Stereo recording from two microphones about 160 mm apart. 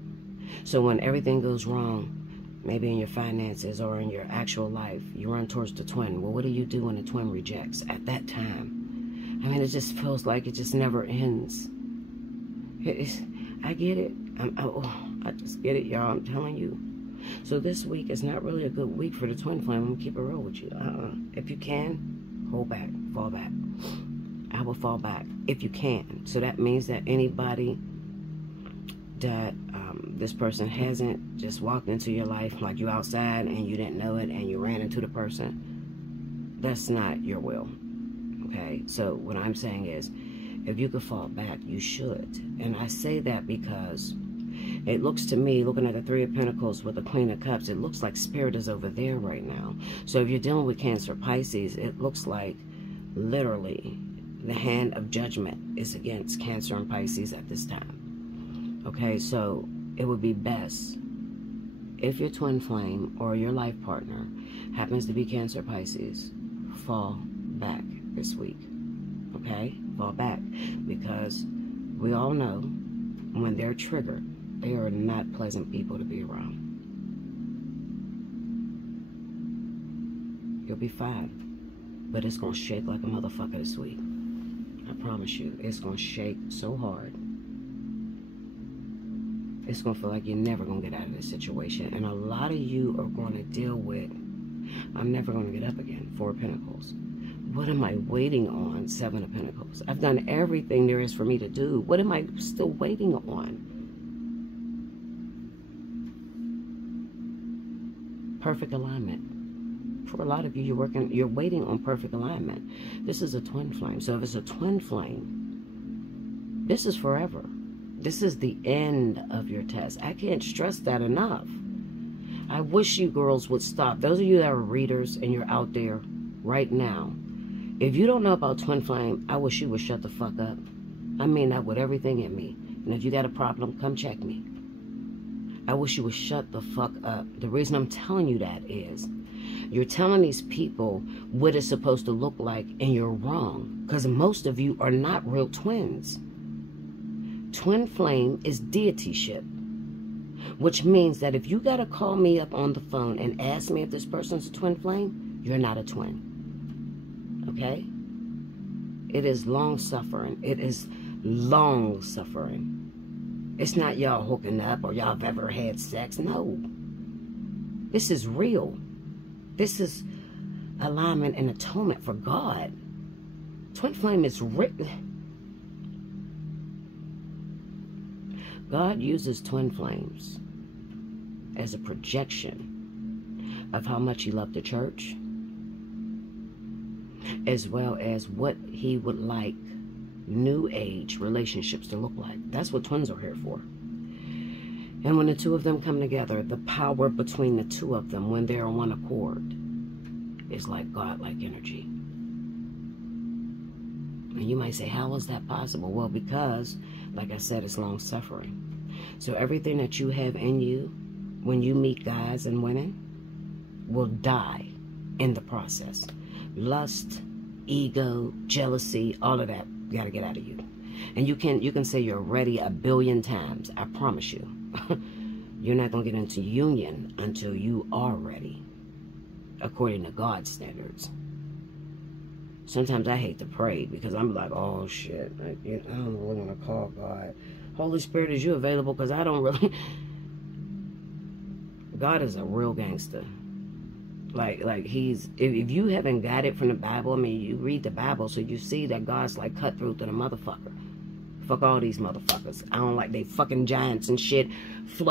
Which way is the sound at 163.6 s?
45° right (ahead or behind).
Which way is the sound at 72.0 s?
40° right (ahead or behind).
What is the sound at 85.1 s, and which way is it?
Speech, 45° right (ahead or behind).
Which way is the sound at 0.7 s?
45° right (ahead or behind).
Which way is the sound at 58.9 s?
40° right (ahead or behind).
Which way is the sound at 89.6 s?
45° right (ahead or behind).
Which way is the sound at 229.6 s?
40° right (ahead or behind).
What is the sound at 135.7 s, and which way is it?
Speech, 40° right (ahead or behind).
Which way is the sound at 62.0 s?
35° right (ahead or behind).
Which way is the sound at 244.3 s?
45° right (ahead or behind).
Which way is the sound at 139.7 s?
40° right (ahead or behind).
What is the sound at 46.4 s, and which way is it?
Speech, 40° right (ahead or behind).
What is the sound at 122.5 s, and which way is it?
Speech, 45° right (ahead or behind).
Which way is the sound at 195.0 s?
35° right (ahead or behind).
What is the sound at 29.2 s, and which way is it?
Speech, 40° right (ahead or behind).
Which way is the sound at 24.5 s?
40° right (ahead or behind).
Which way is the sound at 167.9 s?
40° right (ahead or behind).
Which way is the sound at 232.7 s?
40° right (ahead or behind).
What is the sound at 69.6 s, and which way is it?
Music, 45° right (ahead or behind).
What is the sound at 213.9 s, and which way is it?
Speech, 40° right (ahead or behind).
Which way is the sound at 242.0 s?
45° right (ahead or behind).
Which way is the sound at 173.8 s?
40° right (ahead or behind).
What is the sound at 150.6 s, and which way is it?
Speech, 40° right (ahead or behind).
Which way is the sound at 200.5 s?
40° right (ahead or behind).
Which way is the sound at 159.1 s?
40° right (ahead or behind).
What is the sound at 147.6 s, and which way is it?
Speech, 45° right (ahead or behind).